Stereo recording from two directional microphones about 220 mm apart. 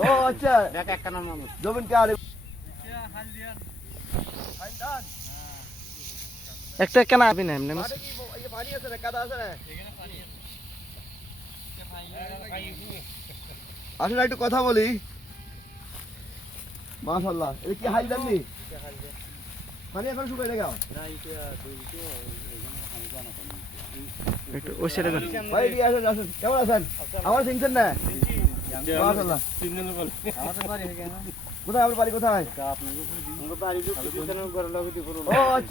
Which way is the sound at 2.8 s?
55° left (ahead or behind).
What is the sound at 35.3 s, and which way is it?
Speech, centre (ahead or behind).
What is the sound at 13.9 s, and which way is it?
Speech, 10° left (ahead or behind).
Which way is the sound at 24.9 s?
45° left (ahead or behind).